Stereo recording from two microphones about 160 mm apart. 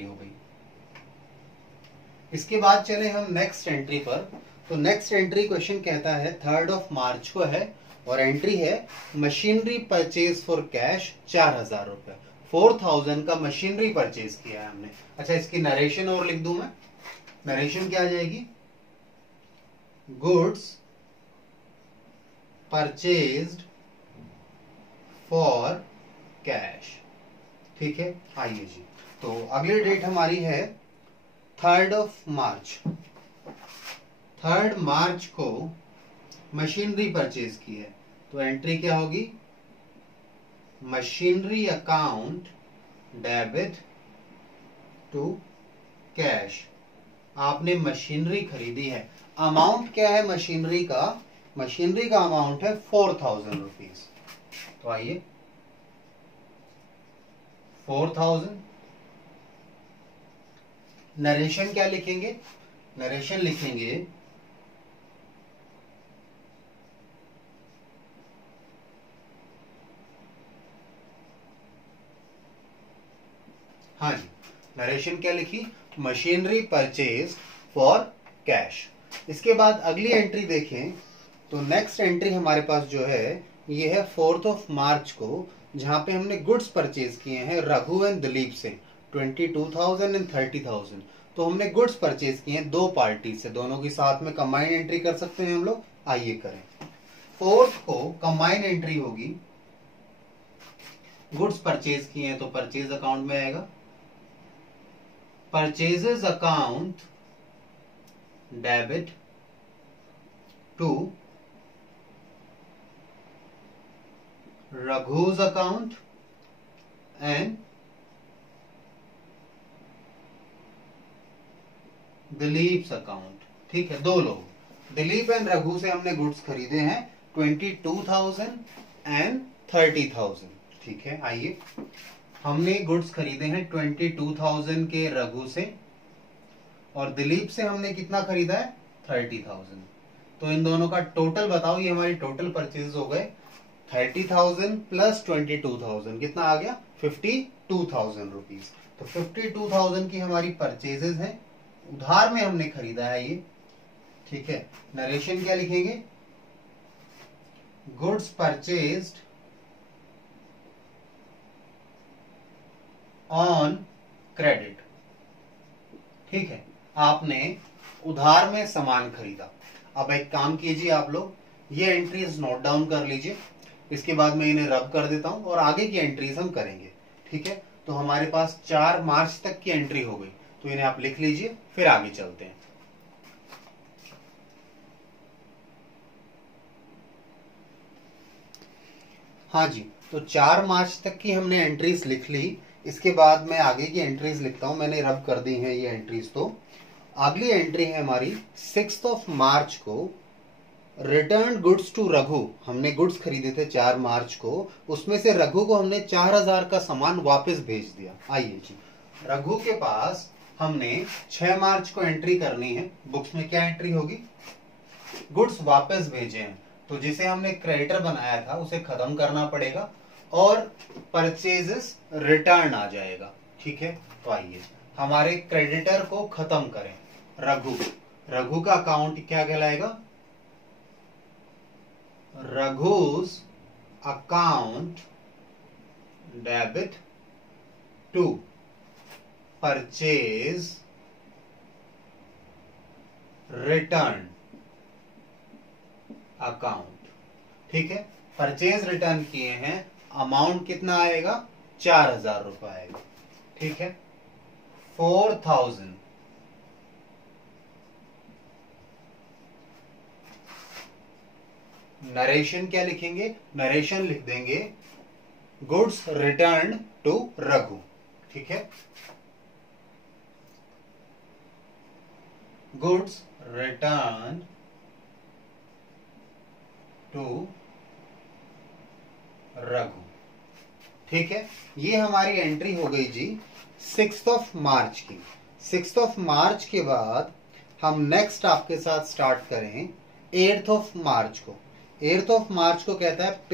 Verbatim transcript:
हो गई। इसके बाद चले हम नेक्स्ट एंट्री पर। तो नेक्स्ट एंट्री क्वेश्चन कहता है थर्ड ऑफ मार्च को है और एंट्री है मशीनरी परचेज फॉर कैश चार हजार रुपए, फोर थाउजेंड का मशीनरी परचेज किया है हमने। अच्छा, इसकी नरेशन और लिख दूं मैं। नरेशन क्या आ जाएगी? Goods purchased for cash. ठीक है, आइए जी। तो अगली डेट हमारी है third of March. Third March को मशीनरी परचेज की है, तो एंट्री क्या होगी? Machinery account debit to cash. आपने मशीनरी खरीदी है। अमाउंट क्या है मशीनरी का? मशीनरी का अमाउंट है फोर थाउजेंड रुपीज। तो आइए, फोर थाउजेंड। नरेशन क्या लिखेंगे? नरेशन लिखेंगे हाँ जी, नरेशन क्या लिखी? Machinery purchase for cash. इसके बाद अगली एंट्री देखें तो नेक्स्ट एंट्री हमारे पास जो है ये है फोर्थ ऑफ मार्च को, जहां पे हमने गुड्स परचेज किए हैं रघु एंड दिलीप से twenty two thousand and thirty thousand. तो हमने गुड्स परचेज किए हैं दो पार्टी से, दोनों की साथ में कंबाइंड एंट्री कर सकते हैं हम लोग। आइए करें। फोर्थ को कंबाइंड एंट्री होगी, गुड्स परचेज किए हैं तो परचेज अकाउंट में आएगा। Purchases account debit to रघुज account and Dilip's account. ठीक है, दो लोग, दिलीप एंड रघु से हमने गुड्स खरीदे हैं twenty two thousand and thirty thousand. ठीक है, आइए, हमने गुड्स खरीदे हैं ट्वेंटी टू थाउजेंड के रघु से और दिलीप से हमने कितना खरीदा है? Thirty thousand. तो इन दोनों का टोटल बताओ। ये हमारी टोटल परचेज हो गए thirty thousand plus twenty two thousand, कितना आ गया? Fifty two thousand rupees. तो फिफ्टी टू थाउजेंड की हमारी परचेजेस हैं, उधार में हमने खरीदा है ये। ठीक है, नरेशन क्या लिखेंगे? Goods purchased on credit. ठीक है, आपने उधार में सामान खरीदा। अब एक काम कीजिए आप लोग, ये एंट्रीज नोट डाउन कर लीजिए, इसके बाद मैं इन्हें रब कर देता हूं और आगे की एंट्रीज हम करेंगे। ठीक है, तो हमारे पास चार मार्च तक की एंट्री हो गई, तो इन्हें आप लिख लीजिए, फिर आगे चलते हैं। हाँ जी, तो चार मार्च तक की हमने एंट्रीज लिख ली। इसके बाद मैं आगे की एंट्रीज लिखता हूं, मैंने रब कर दी हैं ये एंट्रीज। तो अगली एंट्री है हमारी सिक्स्थ ऑफ मार्च को, रिटर्न गुड्स टू रघु। हमने गुड्स खरीदे थे चार मार्च को, उसमें से रघु को हमने चार हजार का सामान वापस भेज दिया। आइए जी, रघु के पास हमने छह मार्च को एंट्री करनी है। बुक्स में क्या एंट्री होगी? गुड्स वापस भेजे हैं, तो जिसे हमने क्रेडिटर बनाया था उसे खत्म करना पड़ेगा और परचेजेस रिटर्न आ जाएगा। ठीक है, तो आइए हमारे क्रेडिटर को खत्म करें। रघु, रघु का अकाउंट क्या कहलाएगा? रघुज account debit to purchase return account. ठीक है, परचेज रिटर्न किए हैं, अमाउंट कितना आएगा? चार हजार रुपए आएगा। ठीक है, फोर थाउजेंड नरेशन क्या लिखेंगे? नरेशन लिख देंगे गुड्स रिटर्न टू रघु। ठीक है, गुड्स रिटर्न टू रघु। ठीक है, ये हमारी एंट्री हो गई जी सिक्स्थ ऑफ मार्च की। सिक्स्थ ऑफ मार्च के बाद हम नेक्स्ट आपके साथ स्टार्ट करें एट्थ ऑफ मार्च को। एट्थ ऑफ मार्च को कहता है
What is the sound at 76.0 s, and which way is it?
Speech, 40° right (ahead or behind).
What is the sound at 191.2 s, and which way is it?
Speech, 40° right (ahead or behind).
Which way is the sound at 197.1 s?
35° right (ahead or behind).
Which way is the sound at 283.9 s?
40° right (ahead or behind).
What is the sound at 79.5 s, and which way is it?
Speech, 50° right (ahead or behind).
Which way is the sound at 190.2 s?
30° right (ahead or behind).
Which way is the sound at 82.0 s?
40° right (ahead or behind).